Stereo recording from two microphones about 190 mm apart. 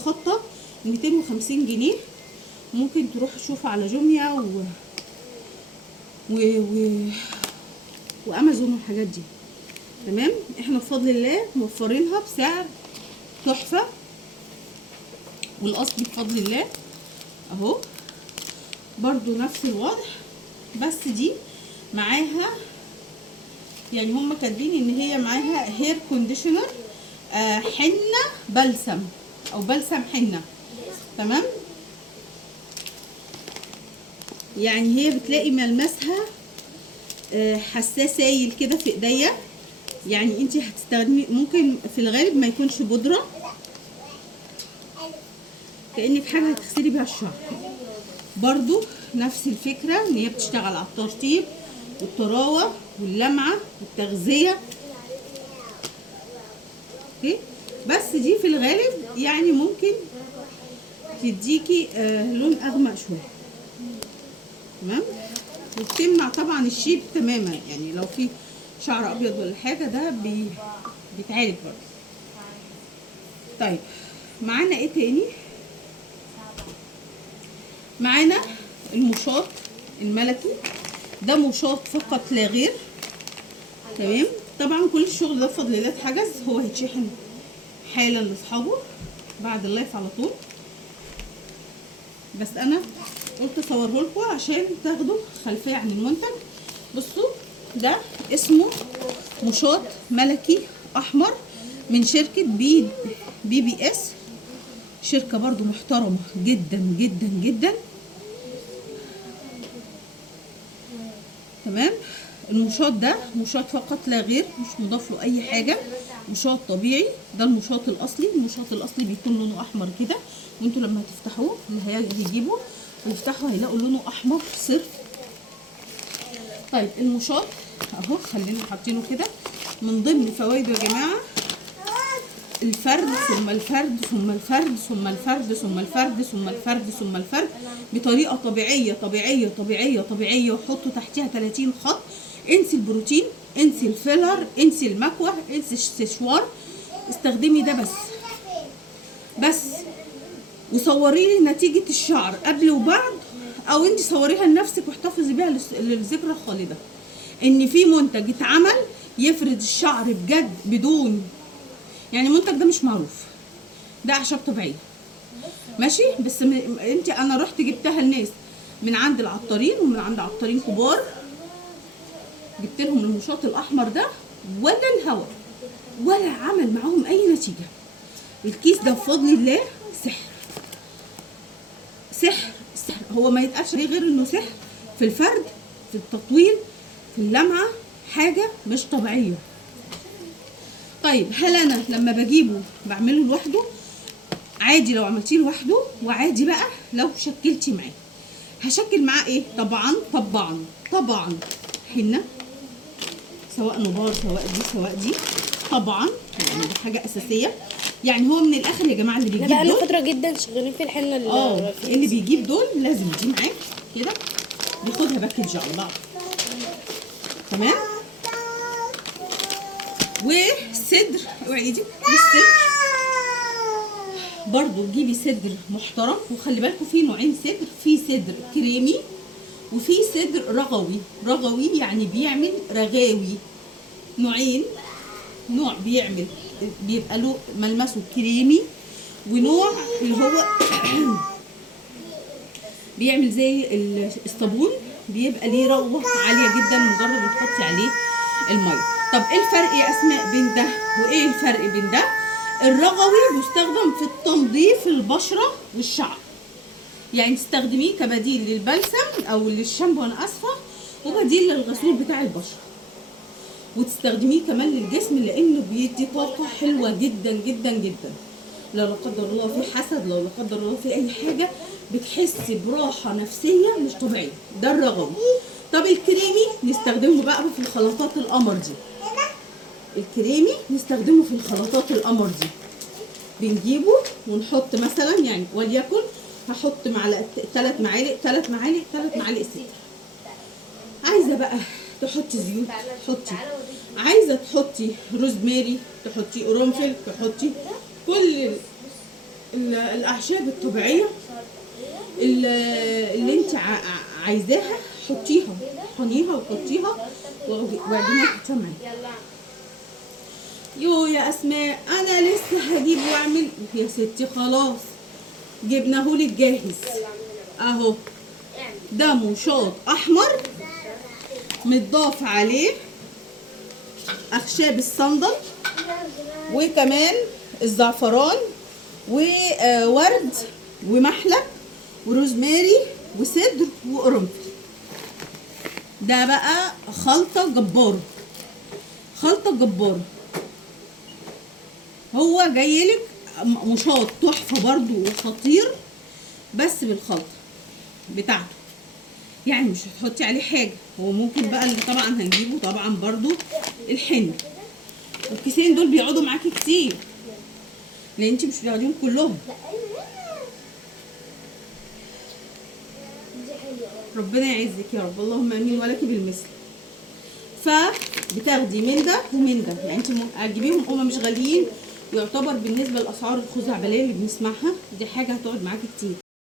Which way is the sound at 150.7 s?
55° left (ahead or behind).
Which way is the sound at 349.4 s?
60° left (ahead or behind).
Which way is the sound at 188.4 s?
60° left (ahead or behind).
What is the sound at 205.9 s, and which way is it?
A woman's voice, 35° left (ahead or behind).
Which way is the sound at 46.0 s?
45° left (ahead or behind).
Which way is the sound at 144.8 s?
60° left (ahead or behind).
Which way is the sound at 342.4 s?
65° left (ahead or behind).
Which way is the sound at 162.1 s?
65° left (ahead or behind).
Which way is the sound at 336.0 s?
65° left (ahead or behind).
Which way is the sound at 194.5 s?
55° left (ahead or behind).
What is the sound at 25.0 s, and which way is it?
A woman's voice, 30° left (ahead or behind).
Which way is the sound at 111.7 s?
55° left (ahead or behind).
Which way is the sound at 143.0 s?
65° left (ahead or behind).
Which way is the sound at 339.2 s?
65° left (ahead or behind).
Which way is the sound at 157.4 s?
60° left (ahead or behind).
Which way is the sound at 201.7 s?
50° left (ahead or behind).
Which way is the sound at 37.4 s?
50° left (ahead or behind).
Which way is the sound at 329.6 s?
25° left (ahead or behind).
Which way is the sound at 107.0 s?
55° left (ahead or behind).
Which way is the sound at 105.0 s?
55° left (ahead or behind).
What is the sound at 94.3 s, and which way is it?
Speech, 30° left (ahead or behind).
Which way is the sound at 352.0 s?
60° left (ahead or behind).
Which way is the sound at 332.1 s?
20° left (ahead or behind).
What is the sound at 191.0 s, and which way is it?
A woman's voice, 50° left (ahead or behind).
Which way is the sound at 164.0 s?
60° left (ahead or behind).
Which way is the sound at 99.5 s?
55° left (ahead or behind).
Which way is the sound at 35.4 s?
45° left (ahead or behind).